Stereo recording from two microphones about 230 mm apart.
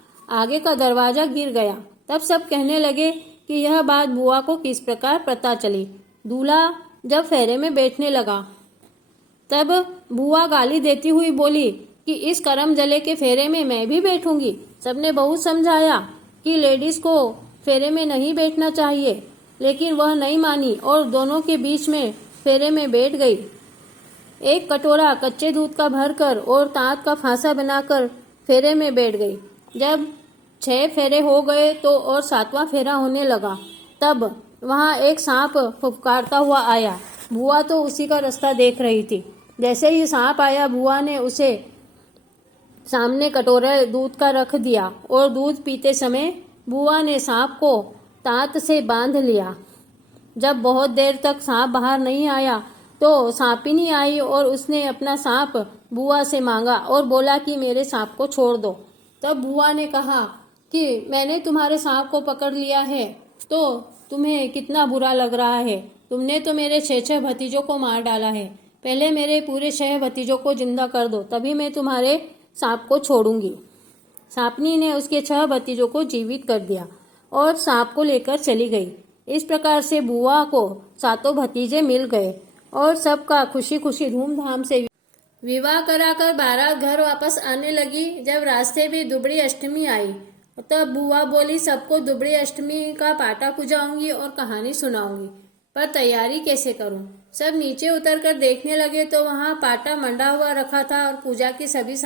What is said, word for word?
आगे का दरवाजा गिर गया। तब सब कहने लगे कि यह बात बुआ को किस प्रकार पता चली। दूल्हा जब फेरे में बैठने लगा तब बुआ गाली देती हुई बोली कि इस करम जले के फेरे में मैं भी बैठूंगी। सबने बहुत समझाया कि लेडीज को फेरे में नहीं बैठना चाहिए, लेकिन वह नहीं मानी और दोनों के बीच में फेरे में बैठ गई। एक कटोरा कच्चे दूध का भरकर और तांत का फांसा बनाकर फेरे में बैठ गई। जब छह फेरे हो गए तो और सातवां फेरा होने लगा, तब वहां एक सांप फुफकारता हुआ आया। बुआ तो उसी का रास्ता देख रही थी। जैसे ही सांप आया, बुआ ने उसे सामने कटोरा दूध का रख दिया और दूध पीते समय बुआ ने सांप को तांत से बांध लिया। जब बहुत देर तक सांप बाहर नहीं आया तो सांपिनी आई और उसने अपना सांप बुआ से मांगा और बोला कि मेरे सांप को छोड़ दो। तब बुआ ने कहा कि मैंने तुम्हारे सांप को पकड़ लिया है तो तुम्हें कितना बुरा लग रहा है। तुमने तो मेरे छह छह भतीजों को मार डाला है। पहले मेरे पूरे छह भतीजों को जिंदा कर दो, तभी मैं तुम्हारे सांप को छोड़ूंगी। सांपनी ने उसके छह भतीजों को जीवित कर दिया और सांप को लेकर चली गई। इस प्रकार से बुआ को सातों भतीजे मिल गए और सबका खुशी खुशी धूमधाम से विवाह कराकर बारात घर वापस आने लगी। जब रास्ते में दुबड़ी अष्टमी आई तब बुआ बोली सबको दुबड़ी अष्टमी का पाटा पुजाऊंगी और कहानी सुनाऊंगी, पर तैयारी कैसे करूं। सब नीचे उतरकर देखने लगे तो वहां पाटा मंडा हुआ रखा था और पूजा की सभी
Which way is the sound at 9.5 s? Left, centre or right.
Centre.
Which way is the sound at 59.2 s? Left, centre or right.
Right.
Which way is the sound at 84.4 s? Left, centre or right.
Centre.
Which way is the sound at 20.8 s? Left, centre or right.
Centre.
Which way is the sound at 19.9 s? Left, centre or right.
Centre.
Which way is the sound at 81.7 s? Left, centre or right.
Centre.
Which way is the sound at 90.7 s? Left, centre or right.
Right.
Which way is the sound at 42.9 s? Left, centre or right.
Centre.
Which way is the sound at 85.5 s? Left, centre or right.
Right.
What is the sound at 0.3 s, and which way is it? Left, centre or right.
A woman's voice, centre.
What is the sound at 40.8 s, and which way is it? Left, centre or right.
A woman's voice, centre.